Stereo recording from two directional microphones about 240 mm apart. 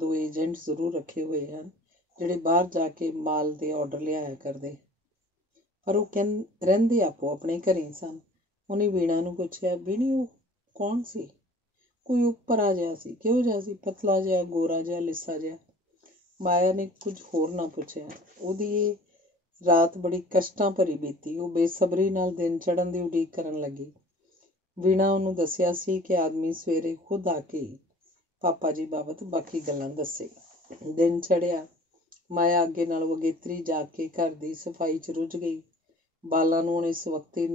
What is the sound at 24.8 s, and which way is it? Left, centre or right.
Speech, right.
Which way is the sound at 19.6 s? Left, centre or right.
Right.